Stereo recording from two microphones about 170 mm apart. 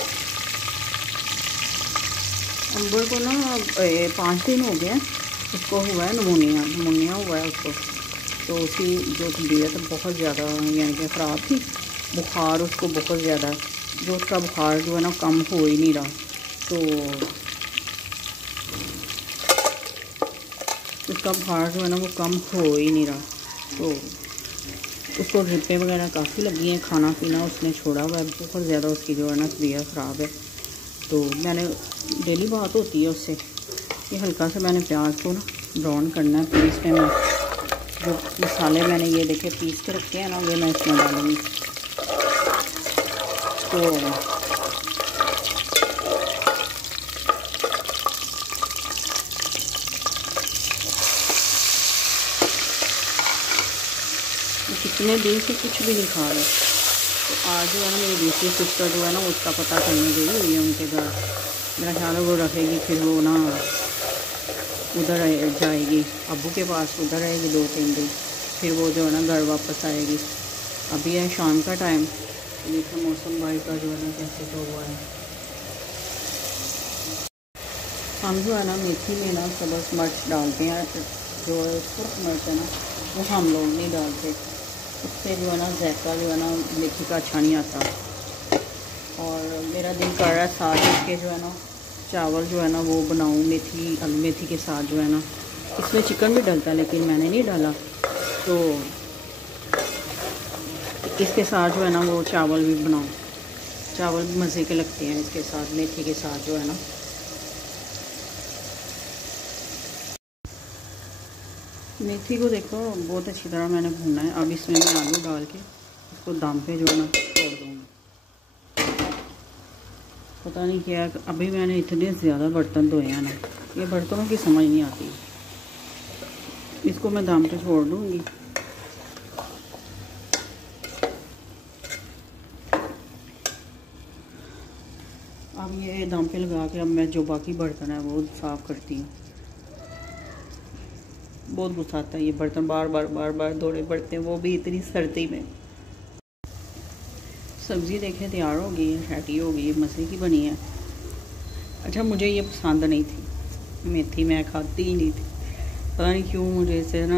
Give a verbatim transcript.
अंबर को ना पाँच दिन हो गए उसको हुआ है नमोनिया नमोनिया हुआ है उसको। तो उसकी जो तबीयत बहुत ज़्यादा यानी कि ख़राब थी, बुखार उसको बहुत ज़्यादा, जो उसका बुखार जो है ना कम हो ही नहीं रहा। तो उसका बुखार जो है ना वो कम हो ही नहीं रहा। तो उसको ड्रिपें वगैरह काफ़ी लगी हैं, खाना पीना उसने छोड़ा हुआ है, बहुत ज़्यादा उसकी जो है ना तबीयत ख़राब है। तो मैंने डेली बात होती है उससे कि हल्का सा मैंने प्याज को ना ब्राउन करना है, फिर इसमें मैं जो मसाले मैंने ये देखे पीस के रखे हैं ना वो मैं इसमें डालूँगी। तो कितने दिन से कुछ भी नहीं खा रहे। तो आज जो है ना मेरी दूसरी सिस्टर जो है ना उसका पता करने गई हुई है उनके घर, मेरा ख्याल है वो रहेगी, फिर वो ना उधर जाएगी अब्बू के पास, उधर रहेगी दो तीन दिन, फिर वो जो है ना घर वापस आएगी। अभी है शाम का टाइम, देखिए मौसम भाई का जो है ना कैसे तो हुआ है। हम जो है ना मेथी में ना सब्ज़ मिर्च डालते हैं, जो है सुर्ख मिर्च है ना वो हम लोग नहीं डालते, उससे जो है ना जायका जो है ना मेथी का अच्छा नहीं आता। और मेरा दिल कर रहा है साथ इसके जो है ना चावल जो है ना वो बनाऊँ मेथी आलू मेथी के साथ जो है ना, इसमें चिकन भी डलता है लेकिन मैंने नहीं डाला। तो इसके साथ जो है ना वो चावल भी बनाऊँ, चावल भी मज़े के लगते हैं इसके साथ, मेथी के साथ जो है ना। मेथी को देखो बहुत अच्छी तरह मैंने भूना है। अब इसमें मैं आलू डाल के इसको दम पे जो है ना छोड़ दूँगी। पता नहीं क्या, अभी मैंने इतने ज़्यादा बर्तन धोए हैं ना, ये बर्तनों की समझ नहीं आती। इसको मैं दम पे छोड़ दूँगी। अब ये दम पे लगा के अब मैं जो बाकी बर्तन है वो साफ़ करती हूँ। बहुत गुस्सा आता है ये बर्तन बार बार बार बार धोने पड़ते हैं, वो भी इतनी सर्दी में। सब्ज़ी देखें तैयार हो गई है, रेडी हो गई है, मज़े की बनी है। अच्छा मुझे ये पसंद नहीं थी, मेथी मैं खाती ही नहीं थी, पता नहीं क्यों मुझे इसे ना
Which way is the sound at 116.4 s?
10° left (ahead or behind).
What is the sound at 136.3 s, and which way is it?
Speech, 5° left (ahead or behind).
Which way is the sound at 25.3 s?
35° left (ahead or behind).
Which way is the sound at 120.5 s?
20° left (ahead or behind).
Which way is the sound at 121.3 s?
Centre (ahead or behind).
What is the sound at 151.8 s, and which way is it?
Speech, centre (ahead or behind).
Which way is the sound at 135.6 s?
15° left (ahead or behind).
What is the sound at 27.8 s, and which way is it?
Speech, 20° left (ahead or behind).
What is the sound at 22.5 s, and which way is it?
Speech, centre (ahead or behind).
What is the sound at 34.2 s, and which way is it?
Speech, 15° left (ahead or behind).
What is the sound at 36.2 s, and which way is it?
Speech, centre (ahead or behind).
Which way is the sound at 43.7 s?
5° right (ahead or behind).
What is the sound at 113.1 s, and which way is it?
Speech, 15° left (ahead or behind).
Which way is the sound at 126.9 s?
5° right (ahead or behind).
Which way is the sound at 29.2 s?
5° left (ahead or behind).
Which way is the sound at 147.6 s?
5° left (ahead or behind).